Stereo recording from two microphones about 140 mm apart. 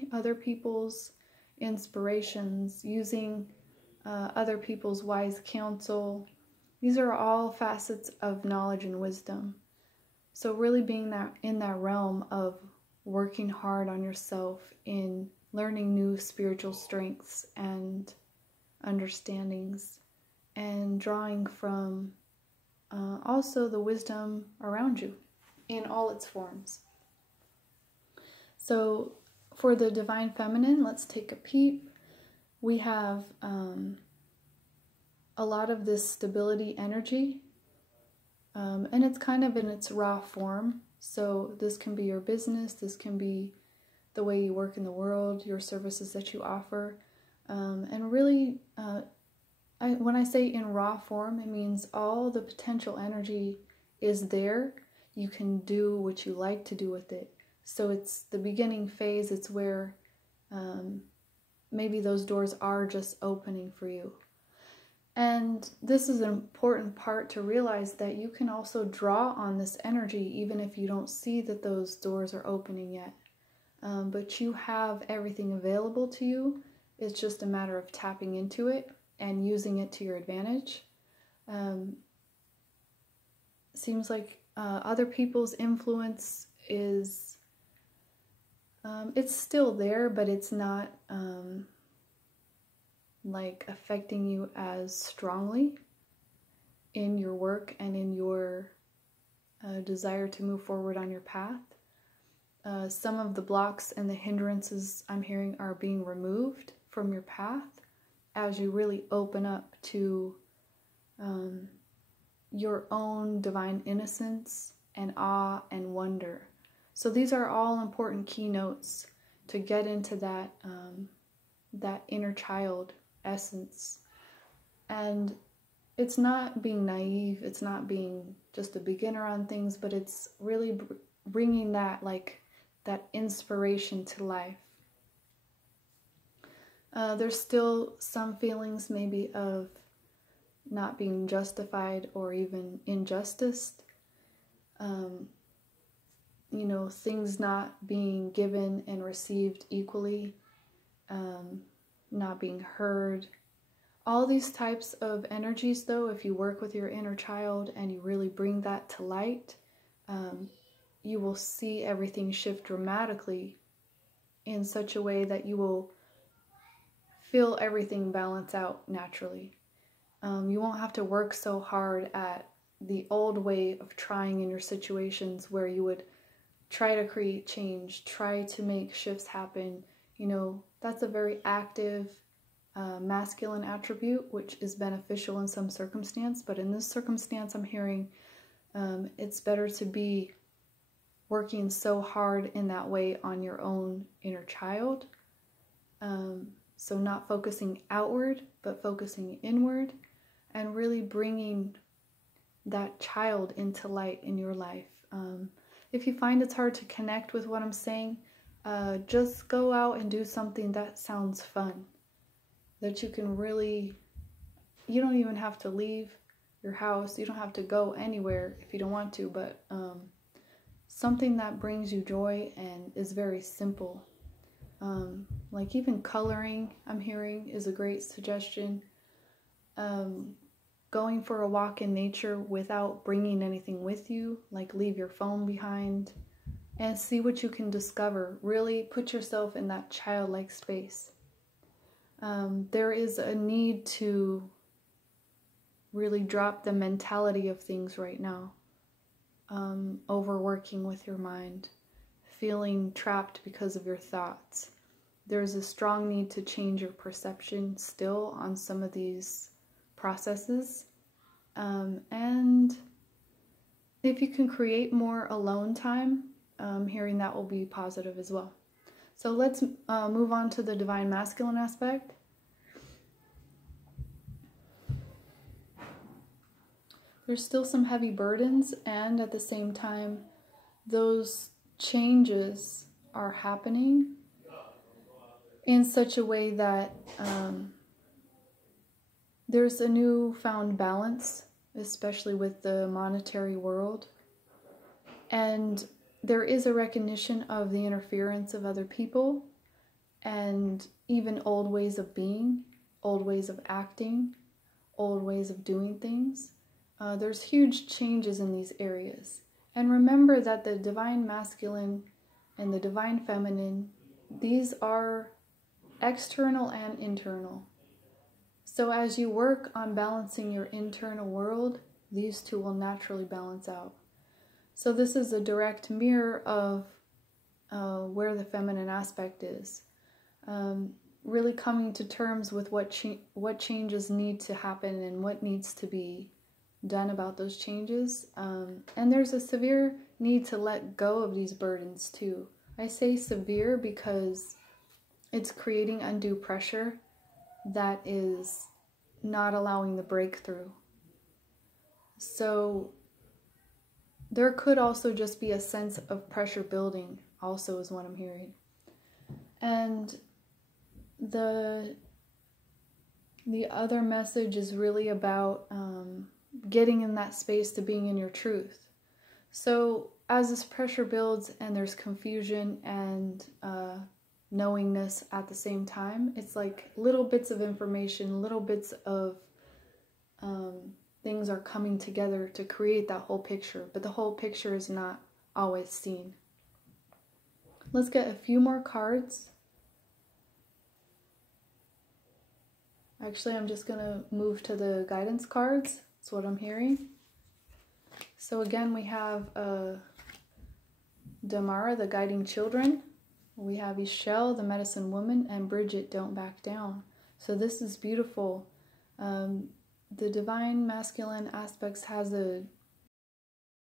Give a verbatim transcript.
other people's inspirations, using uh, other people's wise counsel. These are all facets of knowledge and wisdom. So really being that in that realm of working hard on yourself in learning new spiritual strengths and understandings, and drawing from uh, also the wisdom around you in all its forms. So for the Divine Feminine, let's take a peep. We have um, a lot of this stability energy, um, and it's kind of in its raw form. So this can be your business, this can be the way you work in the world, your services that you offer. Um, and really, uh, I, when I say in raw form, it means all the potential energy is there. You can do what you like to do with it. So it's the beginning phase. It's where um, maybe those doors are just opening for you. And this is an important part to realize, that you can also draw on this energy even if you don't see that those doors are opening yet. Um, but you have everything available to you. It's just a matter of tapping into it and using it to your advantage. Um, seems like uh, other people's influence is, um, it's still there, but it's not um, like affecting you as strongly in your work and in your uh, desire to move forward on your path. Uh, some of the blocks and the hindrances I'm hearing are being removed from your path as you really open up to um, your own divine innocence and awe and wonder. So these are all important keynotes to get into that um, that inner child essence. And it's not being naive, it's not being just a beginner on things, but it's really br bringing that like that inspiration to life. Uh, there's still some feelings maybe of not being justified or even injustice. Um, you know, things not being given and received equally, um, not being heard. All these types of energies, though, if you work with your inner child and you really bring that to light, um, you will see everything shift dramatically in such a way that you will feel everything balance out naturally. Um, you won't have to work so hard at the old way of trying in your situations where you would try to create change, try to make shifts happen. You know, that's a very active uh, masculine attribute, which is beneficial in some circumstance. But in this circumstance, I'm hearing um, it's better to be working so hard in that way on your own inner child. Um, so not focusing outward, but focusing inward, and really bringing that child into light in your life. Um, if you find it's hard to connect with what I'm saying, uh, just go out and do something that sounds fun. that you can really, you don't even have to leave your house. You don't have to go anywhere if you don't want to, but um, something that brings you joy and is very simple. Um, like even coloring, I'm hearing, is a great suggestion. Um, going for a walk in nature without bringing anything with you, like leave your phone behind and see what you can discover. Really put yourself in that childlike space. Um, there is a need to really drop the mentality of things right now. Um, overworking with your mind, feeling trapped because of your thoughts. There's a strong need to change your perception still on some of these processes. Um, and if you can create more alone time, um, hearing that will be positive as well. So let's uh, move on to the divine masculine aspect. There's still some heavy burdens, and at the same time, those changes are happening in such a way that um, there's a newfound balance, especially with the monetary world. And there is a recognition of the interference of other people and even old ways of being, old ways of acting, old ways of doing things. Uh, there's huge changes in these areas. And remember that the divine masculine and the divine feminine, these are external and internal. So as you work on balancing your internal world, these two will naturally balance out. So this is a direct mirror of uh, where the feminine aspect is. Um, really coming to terms with what, cha what changes need to happen and what needs to be done about those changes. Um, and there's a severe need to let go of these burdens too. I say severe because it's creating undue pressure that is not allowing the breakthrough. So there could also just be a sense of pressure building also is what I'm hearing. And the the other message is really about um, getting in that space to being in your truth. So as this pressure builds and there's confusion and uh, knowingness at the same time, it's like little bits of information, little bits of um, things are coming together to create that whole picture, but the whole picture is not always seen. Let's get a few more cards. Actually, I'm just going to move to the guidance cards. That's what I'm hearing. So again, we have uh, Damara, the guiding children. We have Ishel, the medicine woman, and Bridget, don't back down. So this is beautiful. Um, the divine masculine aspects has a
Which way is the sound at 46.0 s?
25° left (ahead or behind).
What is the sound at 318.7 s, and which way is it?
Speech, 30° left (ahead or behind).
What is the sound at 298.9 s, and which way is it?
Speech, 25° left (ahead or behind).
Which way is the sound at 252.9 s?
20° left (ahead or behind).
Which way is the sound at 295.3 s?
30° left (ahead or behind).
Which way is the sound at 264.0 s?
25° left (ahead or behind).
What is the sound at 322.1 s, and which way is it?
Speech, 30° left (ahead or behind).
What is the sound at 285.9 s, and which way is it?
Speech, 30° left (ahead or behind).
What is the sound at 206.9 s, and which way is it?
A woman's voice, 20° left (ahead or behind).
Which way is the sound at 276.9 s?
30° left (ahead or behind).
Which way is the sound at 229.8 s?
30° left (ahead or behind).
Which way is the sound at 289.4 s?
30° left (ahead or behind).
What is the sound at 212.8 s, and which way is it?
A woman's voice, 25° left (ahead or behind).